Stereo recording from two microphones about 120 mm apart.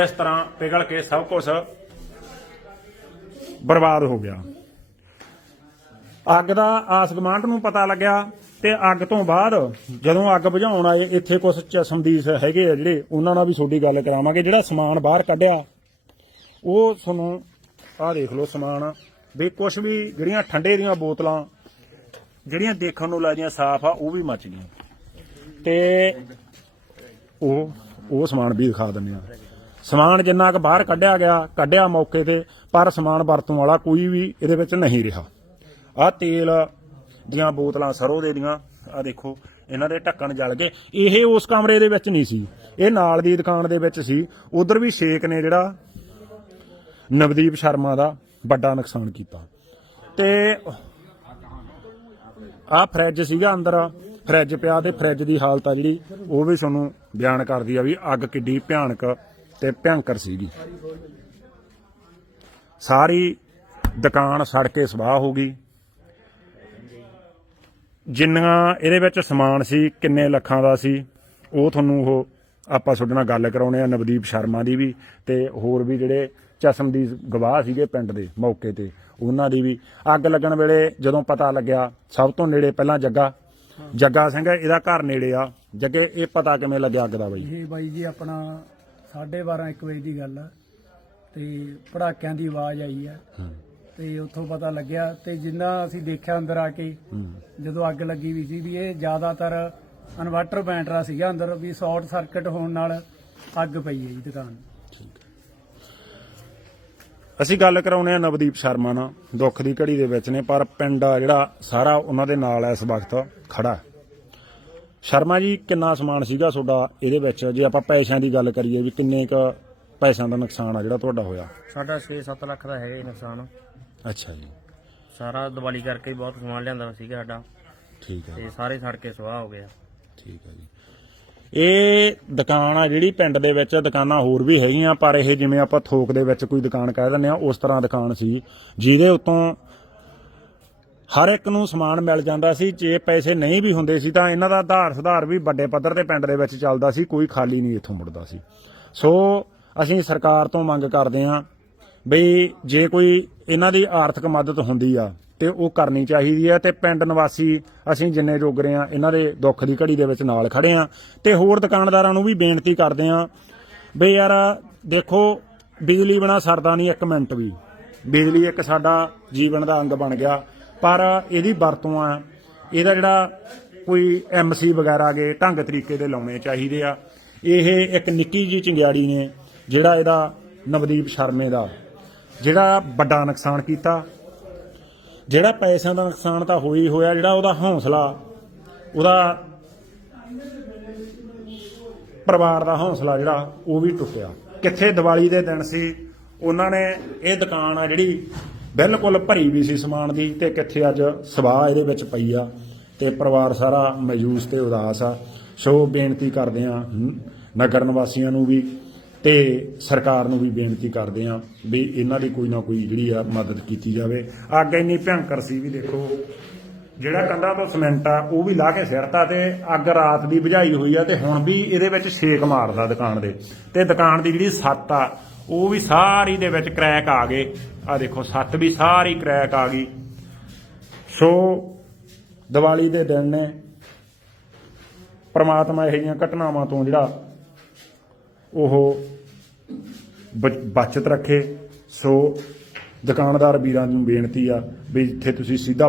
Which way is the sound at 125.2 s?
15° right (ahead or behind).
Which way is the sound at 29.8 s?
40° right (ahead or behind).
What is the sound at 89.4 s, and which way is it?
A man's voice, 25° right (ahead or behind).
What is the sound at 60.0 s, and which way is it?
A man's voice, 40° right (ahead or behind).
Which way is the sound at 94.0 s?
25° right (ahead or behind).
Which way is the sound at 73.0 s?
15° right (ahead or behind).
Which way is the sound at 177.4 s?
40° right (ahead or behind).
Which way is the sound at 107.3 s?
35° right (ahead or behind).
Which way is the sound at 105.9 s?
40° right (ahead or behind).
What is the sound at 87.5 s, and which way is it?
Speech, 25° right (ahead or behind).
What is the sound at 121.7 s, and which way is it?
A man's voice, 20° right (ahead or behind).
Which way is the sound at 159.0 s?
45° right (ahead or behind).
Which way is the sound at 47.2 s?
30° right (ahead or behind).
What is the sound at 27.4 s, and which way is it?
A man's voice, 25° right (ahead or behind).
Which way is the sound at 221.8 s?
25° right (ahead or behind).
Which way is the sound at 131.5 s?
55° right (ahead or behind).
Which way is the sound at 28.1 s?
40° right (ahead or behind).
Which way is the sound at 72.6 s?
30° right (ahead or behind).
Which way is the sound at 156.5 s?
35° right (ahead or behind).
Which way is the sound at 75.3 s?
5° right (ahead or behind).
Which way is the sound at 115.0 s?
40° right (ahead or behind).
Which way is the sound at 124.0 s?
45° right (ahead or behind).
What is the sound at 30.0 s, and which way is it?
A man's voice, 50° right (ahead or behind).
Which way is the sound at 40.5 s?
50° right (ahead or behind).